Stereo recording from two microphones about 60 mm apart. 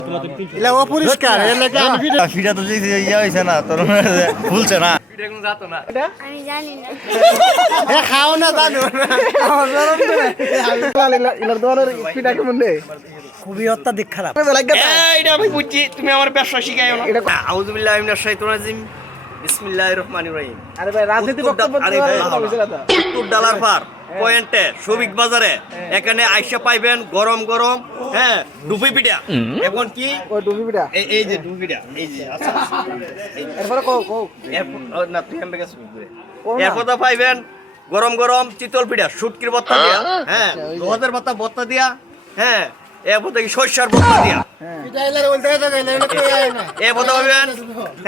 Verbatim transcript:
এলা অপরিষ্কার এর লাগে আমি ভিডিও ভিডিও তো দেখি ইয়া হইছে না তোর ভুলছে না ভিডিও কোন যাতো না আমি জানি না এ খাও না জানো না নরম করে আমি ইলার দোয়ারের ভিডিও কেমন রে খুবই অত্যাধিক খারাপ এইটা আমি বুঝছি তুমি আমার ব্যবসা শিখাইও না আউযু বিল্লাহি মিনাশ শাইতানির রাজিম বিসমিল্লাহির রহমানির রহিম আরে ভাই রাজনীতি বক্তব্য উত্তর ডালার পার পয়েন্টে শোভিক বাজারে এখানে আইসা পাইবেন গরম গরম হ্যাঁ ডুবি পিঠা এখন কি ওই ডুবি পিঠা এই এই যে ডুবি পিঠা এই যে আচ্ছা এরপরে কও কও না তুই এমবে গেছ এরপর তো পাইবেন গরম গরম চিতল পিঠা শুটকির ভর্তা দিয়া হ্যাঁ দুধের ভর্তা ভর্তা দিয়া হ্যাঁ এরপর থেকে সরষের ভর্তা দিয়া হ্যাঁ এটা এলারে বলতে এটা এলারে কই আয় না এরপর তো পাবেন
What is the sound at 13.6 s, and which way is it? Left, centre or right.
Speech, right.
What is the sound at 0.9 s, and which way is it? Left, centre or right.
Speech, right.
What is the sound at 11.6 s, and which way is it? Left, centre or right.
Speech, right.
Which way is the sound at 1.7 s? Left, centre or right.
Centre.